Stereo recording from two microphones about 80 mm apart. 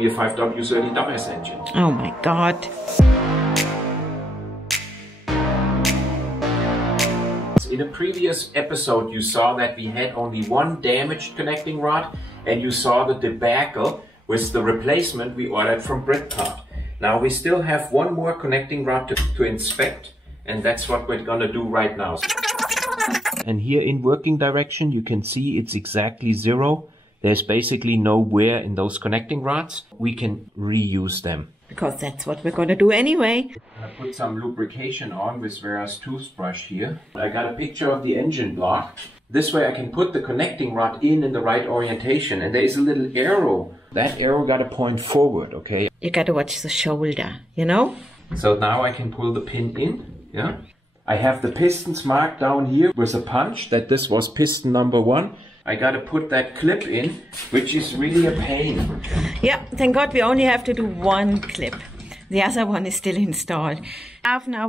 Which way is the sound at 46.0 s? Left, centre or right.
Centre.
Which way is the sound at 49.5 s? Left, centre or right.
Right.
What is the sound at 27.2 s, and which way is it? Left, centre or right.
Speech, right.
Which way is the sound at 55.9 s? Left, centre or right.
Right.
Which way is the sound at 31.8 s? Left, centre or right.
Centre.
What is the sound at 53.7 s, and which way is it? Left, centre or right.
Speech, right.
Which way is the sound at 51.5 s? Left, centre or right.
Right.